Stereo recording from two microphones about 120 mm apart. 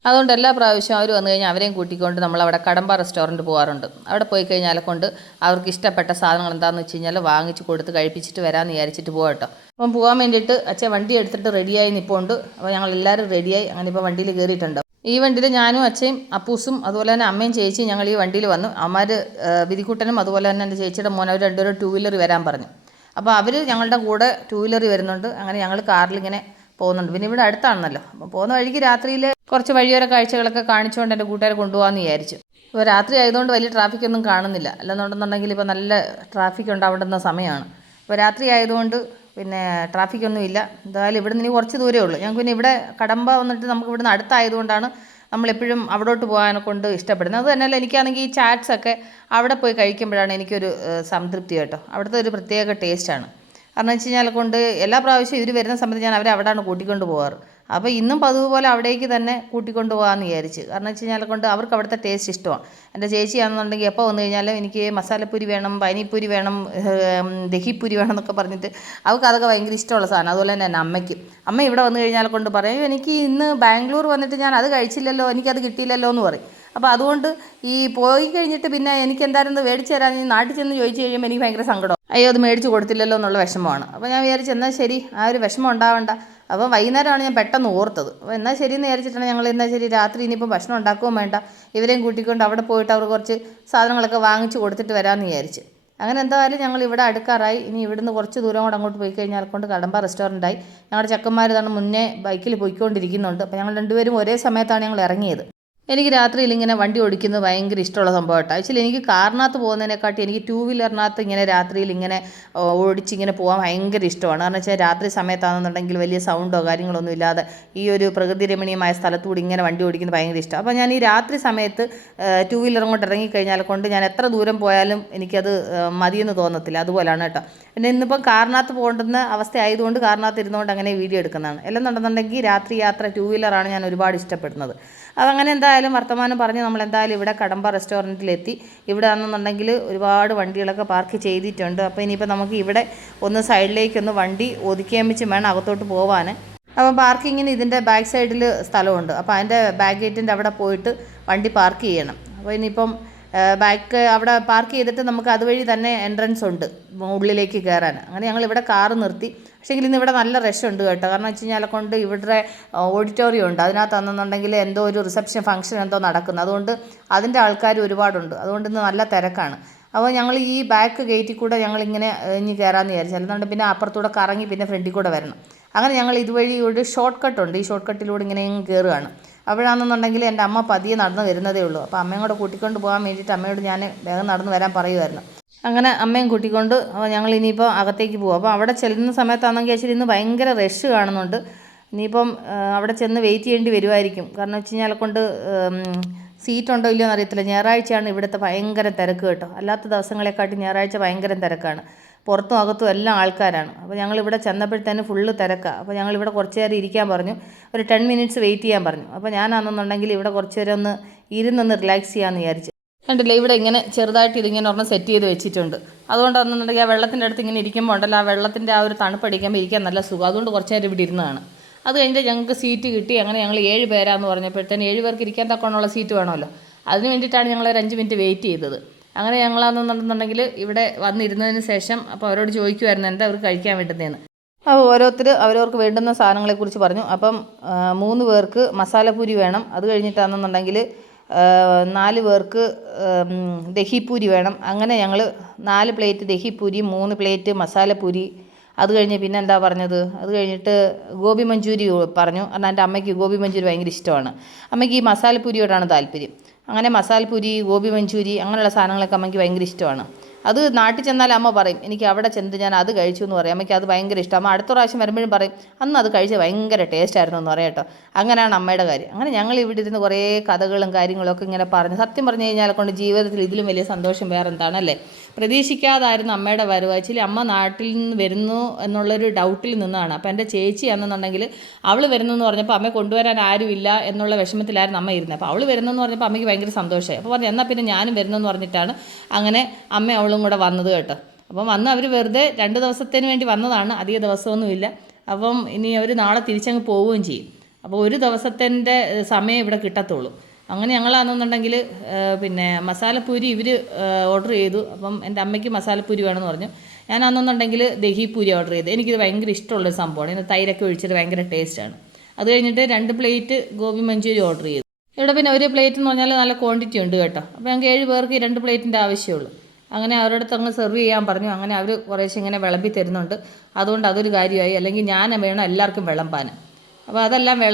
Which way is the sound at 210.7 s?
20° right (ahead or behind).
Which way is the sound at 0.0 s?
40° right (ahead or behind).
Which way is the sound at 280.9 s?
40° right (ahead or behind).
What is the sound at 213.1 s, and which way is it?
A woman's voice, 35° right (ahead or behind).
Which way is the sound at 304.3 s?
50° right (ahead or behind).